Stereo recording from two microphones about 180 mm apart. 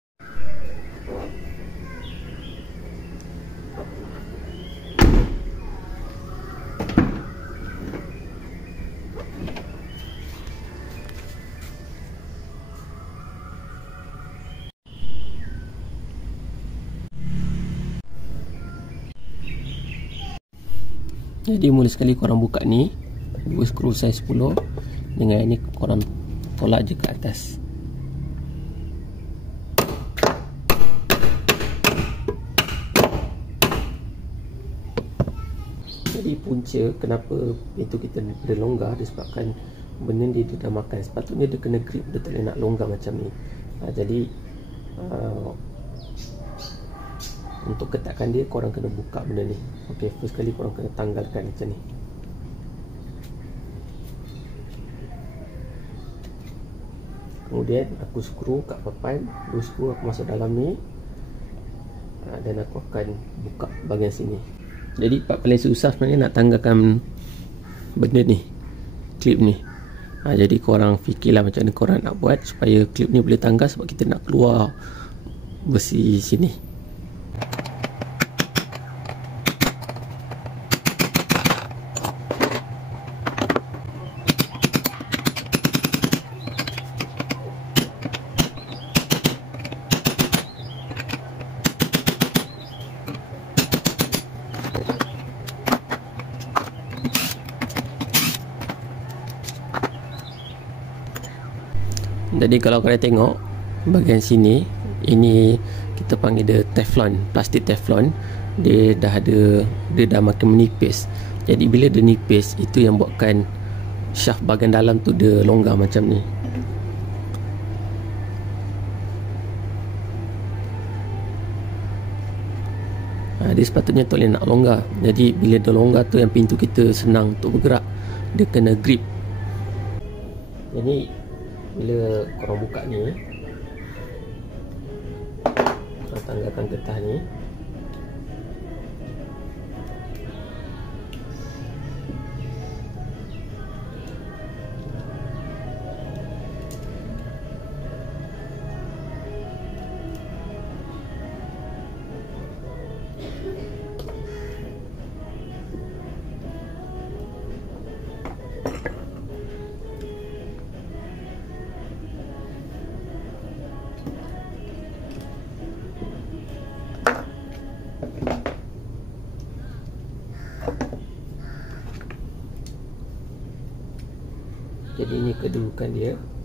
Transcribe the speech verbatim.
Jadi mula sekali korang buka ni dua skru saiz sepuluh, dengan ni korang tolak je ke atas. Jadi punca kenapa pintu kita dia longgar disebabkan benda dia, dia dah makan. Sepatutnya dia kena grip, dia tak boleh nak longgar macam ni. ha, Jadi uh, untuk ketatkan dia, korang kena buka benda ni. Ok, first kali korang kena tanggalkan macam ni. Kemudian aku skru kat papan, dua skru aku masuk dalam ni, dan aku akan buka bahagian sini. Jadi part paling susah sebenarnya nak tanggalkan benda ni, klip ni. ha, Jadi korang fikirlah macam mana korang nak buat supaya klip ni boleh tanggal, sebab kita nak keluar besi sini. Jadi kalau korang tengok bahagian sini, ini kita panggil dia teflon, plastik teflon. Dia dah ada, dia dah makin menipis. Jadi bila dia nipis, itu yang buatkan shaft bahagian dalam tu dia longgar macam ni. ha, Dia sepatutnya tak boleh nak longgar. Jadi bila dia longgar tu, yang pintu kita senang untuk bergerak. Dia kena grip. Jadi bila korang buka ni, korang tanggalkan getah ni. Jadi ini kedudukan dia.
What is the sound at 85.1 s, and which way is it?
Machine gun, 5° left (ahead or behind).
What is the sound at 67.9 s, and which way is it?
Speech, 70° right (ahead or behind).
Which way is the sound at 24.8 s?
25° left (ahead or behind).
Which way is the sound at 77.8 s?
Centre (ahead or behind).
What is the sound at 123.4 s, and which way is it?
Speech, 60° right (ahead or behind).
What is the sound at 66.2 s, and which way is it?
Speech, 75° right (ahead or behind).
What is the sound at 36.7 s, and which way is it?
Speech, 20° right (ahead or behind).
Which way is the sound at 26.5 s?
35° left (ahead or behind).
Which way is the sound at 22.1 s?
25° left (ahead or behind).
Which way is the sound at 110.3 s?
65° right (ahead or behind).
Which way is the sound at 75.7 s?
75° right (ahead or behind).